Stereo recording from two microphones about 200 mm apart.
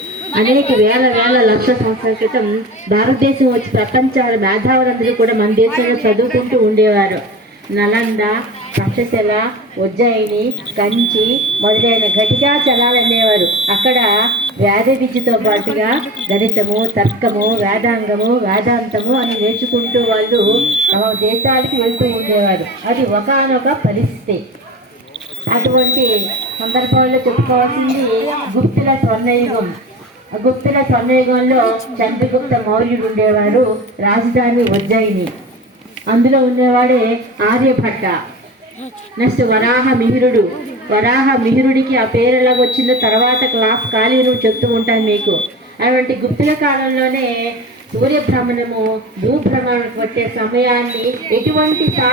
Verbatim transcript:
అనేక వేల వేల లక్షల సంవత్సరాల క్రితం భారతదేశం వచ్చి ప్రపంచ మేధావులందరూ కూడా మన దేశంలో చదువుకుంటూ ఉండేవారు. నలంద, తక్షశిల, ఉజ్జయిని, కంచి మొదలైన ఘటికా చలాలు అనేవారు. అక్కడ వేద విద్యతో పాటుగా గణితము, తర్కము, వేదాంగము, వేదాంతము అని నేర్చుకుంటూ వాళ్ళు తమ దేశాలకు వెళ్తూ ఉండేవారు. అది ఒకానొక పరిస్థితి. అటువంటి సందర్భంలో చెప్పుకోవాల్సింది గుప్తుల స్వర్ణయుగం. గుప్తుల స్వర్ణయుగంలో చంద్రగుప్త మౌర్యుడు ఉండేవాడు. రాజధాని ఉజ్జయిని. అందులో ఉండేవాడే ఆర్యభట్ట. నెక్స్ట్ వరాహ మిహిరుడు. వరాహ మిహిరుడికి ఆ పేరు ఎలాగ వచ్చిందో తర్వాత క్లాస్ ఖాళీ నువ్వు చెప్తూ ఉంటాను మీకు. అటువంటి గుప్తుల కాలంలోనే సూర్యభ్రమణము, భూభ్రమణం కొట్టే సమయాన్ని ఎటువంటి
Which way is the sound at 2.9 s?
45° right (ahead or behind).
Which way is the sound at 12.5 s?
65° right (ahead or behind).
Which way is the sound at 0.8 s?
45° right (ahead or behind).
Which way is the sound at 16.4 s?
40° right (ahead or behind).